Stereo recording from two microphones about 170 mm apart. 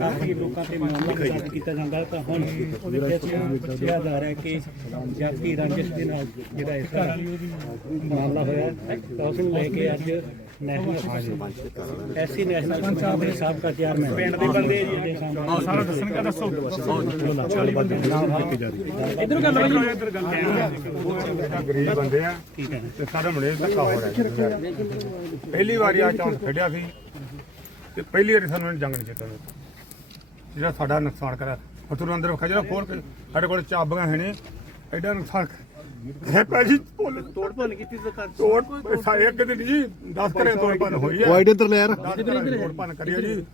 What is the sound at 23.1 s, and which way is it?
Speech, 35° right (ahead or behind).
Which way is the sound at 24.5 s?
65° left (ahead or behind).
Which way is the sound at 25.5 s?
25° right (ahead or behind).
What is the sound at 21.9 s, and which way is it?
A man's voice, 25° right (ahead or behind).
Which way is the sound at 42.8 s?
30° right (ahead or behind).